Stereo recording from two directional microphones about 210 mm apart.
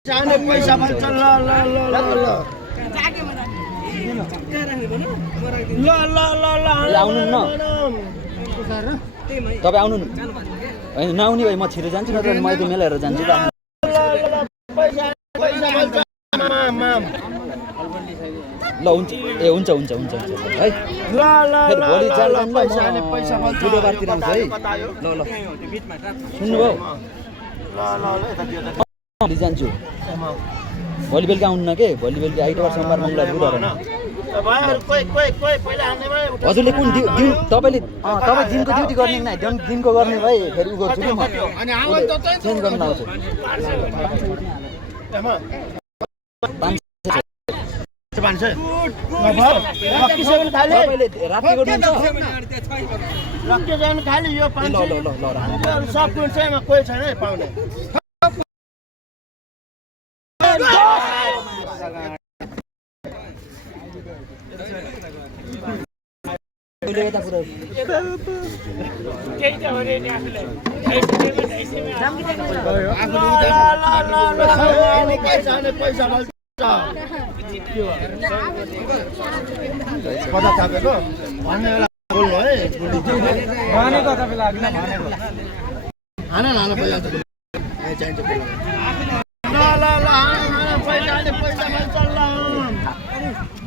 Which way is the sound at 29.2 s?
25° right (ahead or behind).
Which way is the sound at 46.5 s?
30° right (ahead or behind).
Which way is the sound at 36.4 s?
35° right (ahead or behind).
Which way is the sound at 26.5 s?
35° right (ahead or behind).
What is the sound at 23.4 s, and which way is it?
A man's voice, 40° right (ahead or behind).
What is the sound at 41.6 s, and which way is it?
Speech, 45° right (ahead or behind).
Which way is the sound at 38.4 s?
20° right (ahead or behind).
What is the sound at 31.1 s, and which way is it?
Speech, 30° right (ahead or behind).